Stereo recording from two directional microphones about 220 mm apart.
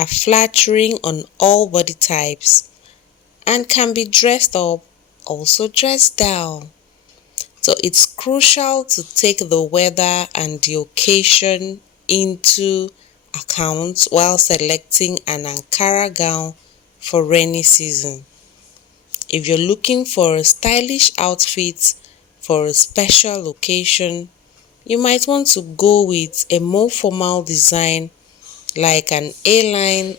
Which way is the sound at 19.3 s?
25° left (ahead or behind).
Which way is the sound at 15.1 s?
25° left (ahead or behind).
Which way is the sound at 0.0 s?
30° left (ahead or behind).